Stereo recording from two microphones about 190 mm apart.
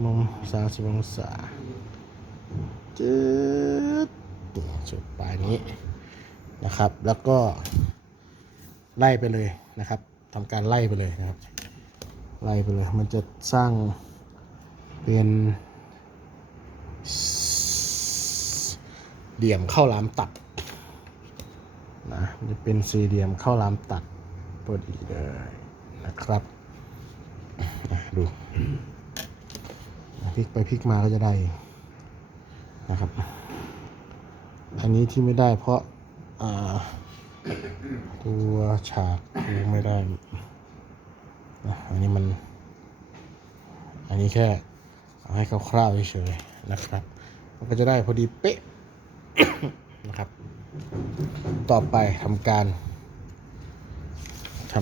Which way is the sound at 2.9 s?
20° right (ahead or behind).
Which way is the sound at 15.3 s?
10° right (ahead or behind).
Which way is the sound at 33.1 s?
10° right (ahead or behind).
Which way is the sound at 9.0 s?
40° right (ahead or behind).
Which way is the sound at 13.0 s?
15° right (ahead or behind).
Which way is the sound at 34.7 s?
20° right (ahead or behind).